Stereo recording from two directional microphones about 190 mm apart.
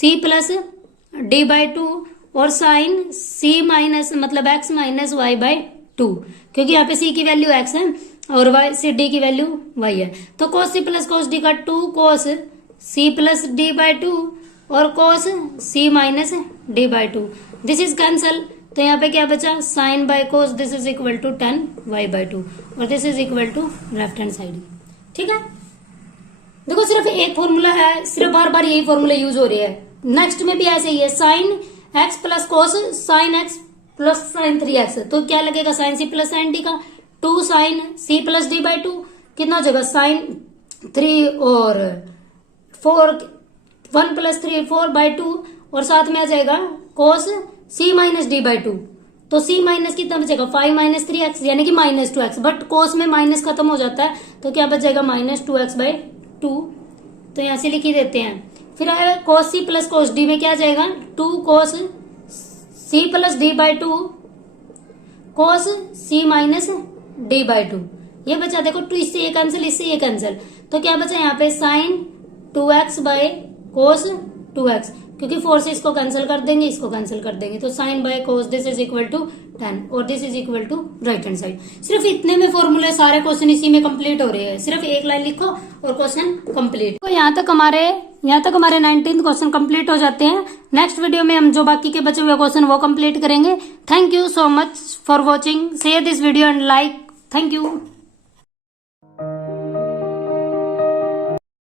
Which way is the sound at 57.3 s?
35° left (ahead or behind).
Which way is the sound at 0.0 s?
40° left (ahead or behind).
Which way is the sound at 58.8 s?
20° left (ahead or behind).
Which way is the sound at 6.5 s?
30° left (ahead or behind).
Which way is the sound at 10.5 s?
45° left (ahead or behind).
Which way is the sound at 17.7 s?
35° left (ahead or behind).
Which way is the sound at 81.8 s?
30° left (ahead or behind).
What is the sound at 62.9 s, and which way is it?
A woman's voice, 20° left (ahead or behind).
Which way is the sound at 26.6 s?
25° left (ahead or behind).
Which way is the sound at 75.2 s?
25° left (ahead or behind).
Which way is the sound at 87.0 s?
5° left (ahead or behind).